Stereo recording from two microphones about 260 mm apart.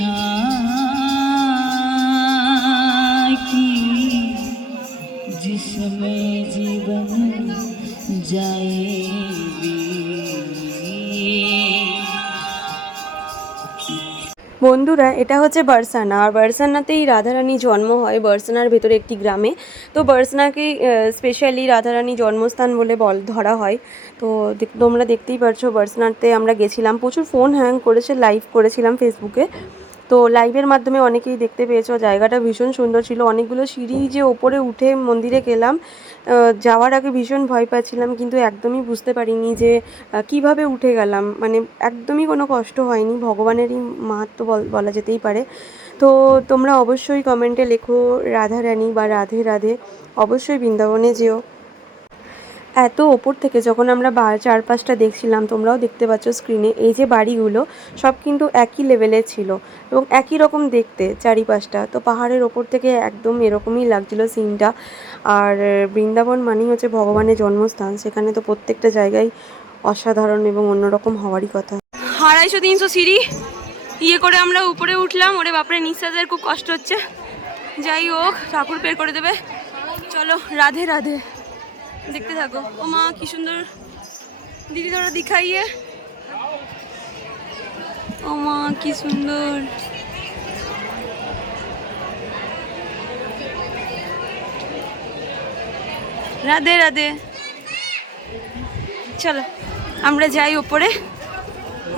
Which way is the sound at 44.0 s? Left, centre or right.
Centre.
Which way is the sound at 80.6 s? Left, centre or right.
Centre.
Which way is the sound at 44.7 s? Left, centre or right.
Centre.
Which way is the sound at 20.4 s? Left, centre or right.
Centre.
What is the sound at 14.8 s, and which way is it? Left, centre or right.
A woman's voice, centre.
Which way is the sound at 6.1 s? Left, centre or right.
Centre.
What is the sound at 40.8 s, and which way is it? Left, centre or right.
Speech, centre.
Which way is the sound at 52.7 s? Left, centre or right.
Centre.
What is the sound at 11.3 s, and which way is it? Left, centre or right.
Music, centre.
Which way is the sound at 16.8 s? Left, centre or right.
Centre.